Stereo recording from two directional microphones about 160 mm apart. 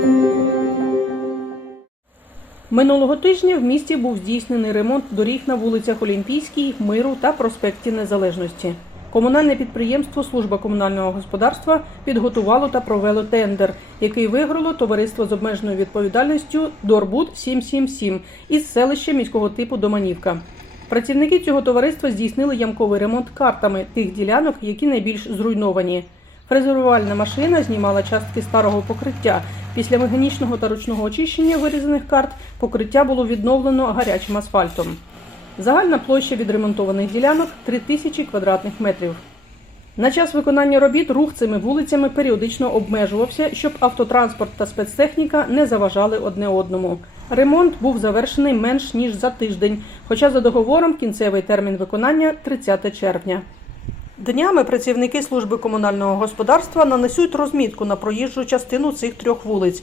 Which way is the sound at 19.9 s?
20° left (ahead or behind).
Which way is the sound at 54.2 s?
10° left (ahead or behind).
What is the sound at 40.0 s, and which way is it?
Speech, 20° left (ahead or behind).